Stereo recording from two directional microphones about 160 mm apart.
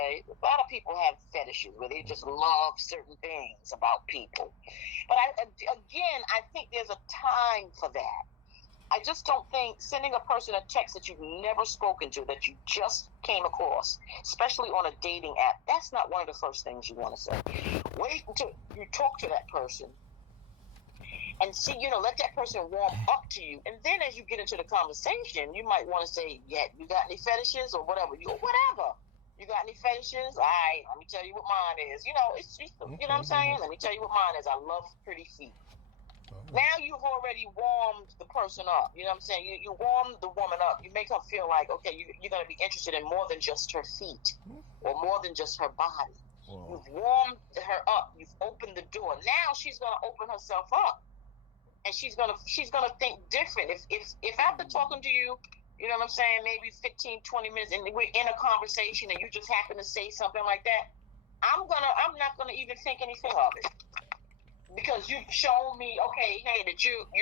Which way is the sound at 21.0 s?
50° left (ahead or behind).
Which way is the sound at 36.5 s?
50° left (ahead or behind).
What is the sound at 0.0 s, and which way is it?
A woman's voice, 45° left (ahead or behind).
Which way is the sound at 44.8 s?
50° left (ahead or behind).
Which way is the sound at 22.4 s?
50° left (ahead or behind).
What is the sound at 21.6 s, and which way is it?
A woman's voice, 50° left (ahead or behind).